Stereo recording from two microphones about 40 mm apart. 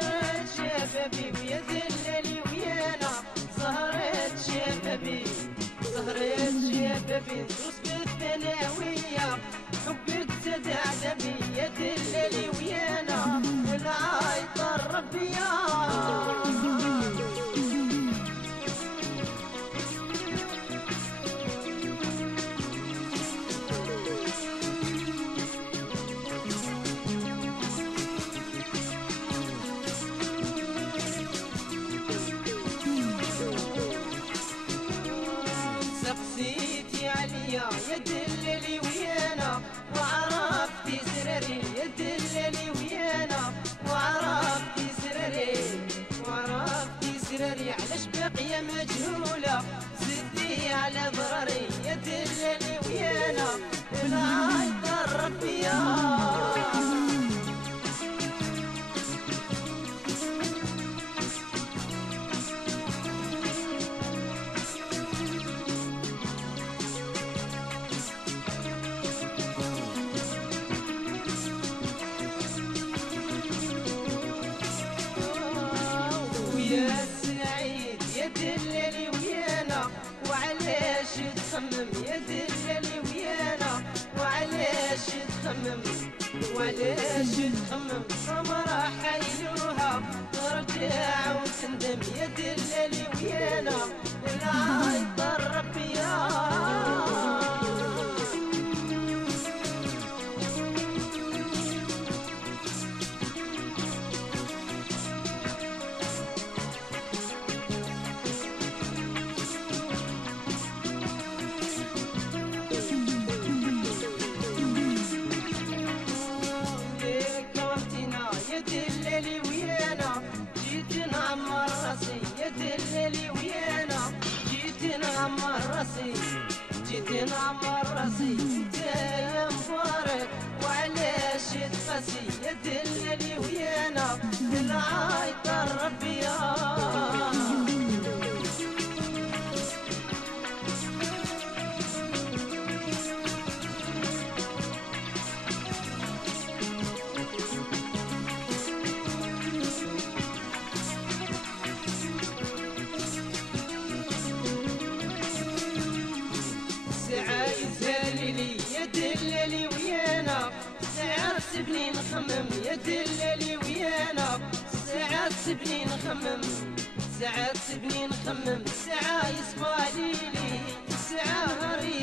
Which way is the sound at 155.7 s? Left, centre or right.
Centre.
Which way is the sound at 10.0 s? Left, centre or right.
Left.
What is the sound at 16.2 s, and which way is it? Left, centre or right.
Music, left.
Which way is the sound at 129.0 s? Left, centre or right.
Left.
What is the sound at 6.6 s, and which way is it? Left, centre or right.
Music, left.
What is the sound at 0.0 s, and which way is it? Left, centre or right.
Music, centre.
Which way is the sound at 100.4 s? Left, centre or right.
Left.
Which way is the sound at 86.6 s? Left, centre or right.
Left.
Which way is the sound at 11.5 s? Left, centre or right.
Left.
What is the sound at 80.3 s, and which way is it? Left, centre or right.
Music, left.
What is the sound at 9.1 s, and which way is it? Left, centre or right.
Music, centre.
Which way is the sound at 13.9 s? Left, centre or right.
Centre.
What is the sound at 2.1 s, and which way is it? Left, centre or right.
Music, left.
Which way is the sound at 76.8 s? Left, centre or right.
Left.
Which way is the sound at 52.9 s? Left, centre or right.
Left.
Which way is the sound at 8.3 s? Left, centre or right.
Left.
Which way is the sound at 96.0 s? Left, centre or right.
Centre.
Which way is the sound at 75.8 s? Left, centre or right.
Left.